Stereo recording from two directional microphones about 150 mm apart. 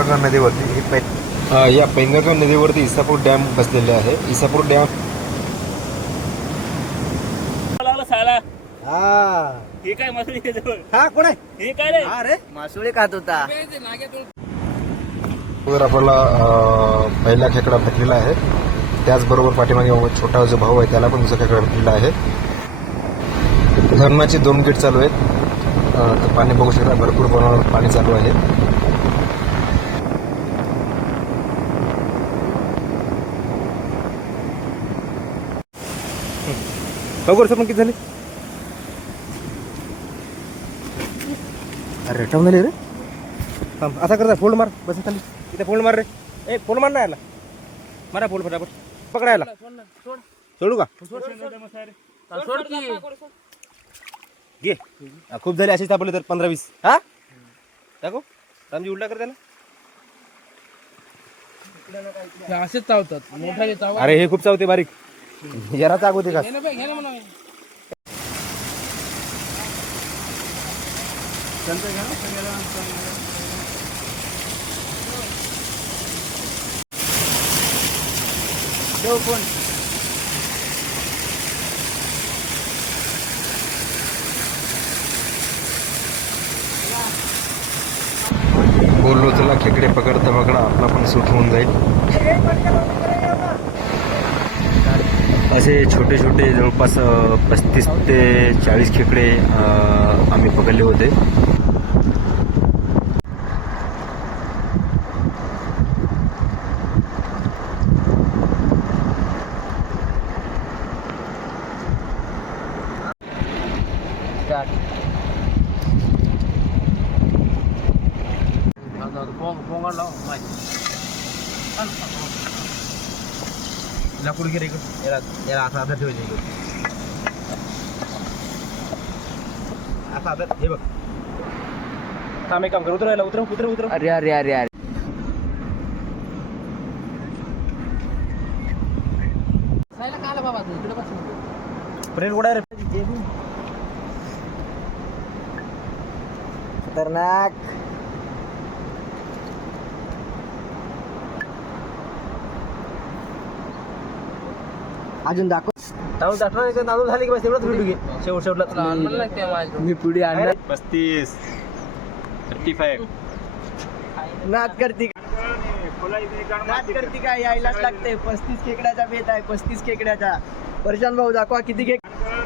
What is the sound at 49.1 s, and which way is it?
Speech, 20° left (ahead or behind).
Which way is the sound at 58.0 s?
5° right (ahead or behind).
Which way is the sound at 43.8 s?
Centre (ahead or behind).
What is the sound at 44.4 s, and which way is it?
Speech, 20° left (ahead or behind).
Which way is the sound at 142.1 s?
25° left (ahead or behind).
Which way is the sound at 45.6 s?
5° left (ahead or behind).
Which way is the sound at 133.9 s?
Centre (ahead or behind).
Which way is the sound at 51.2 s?
45° right (ahead or behind).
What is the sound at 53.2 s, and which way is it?
Speech, 40° right (ahead or behind).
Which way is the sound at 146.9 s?
20° left (ahead or behind).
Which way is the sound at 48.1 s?
5° left (ahead or behind).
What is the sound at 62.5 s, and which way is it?
Speech, 90° left.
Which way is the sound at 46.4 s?
25° left (ahead or behind).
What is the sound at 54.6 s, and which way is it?
Speech, 15° left (ahead or behind).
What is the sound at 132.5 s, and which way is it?
Speech, 30° left (ahead or behind).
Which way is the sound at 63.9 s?
5° left (ahead or behind).